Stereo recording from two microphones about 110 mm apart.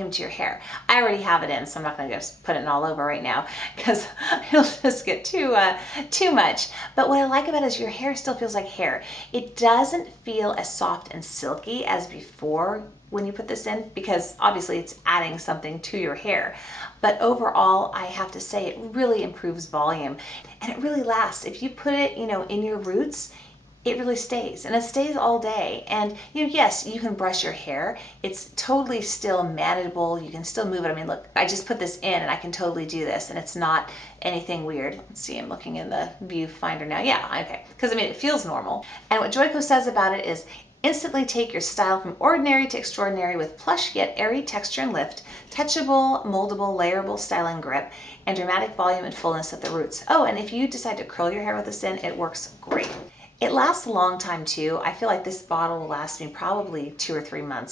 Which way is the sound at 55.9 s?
5° left (ahead or behind).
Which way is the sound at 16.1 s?
20° left (ahead or behind).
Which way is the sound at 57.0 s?
5° left (ahead or behind).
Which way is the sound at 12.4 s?
25° left (ahead or behind).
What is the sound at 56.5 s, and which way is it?
Speech, 25° left (ahead or behind).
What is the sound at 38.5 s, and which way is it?
A woman's voice, 10° left (ahead or behind).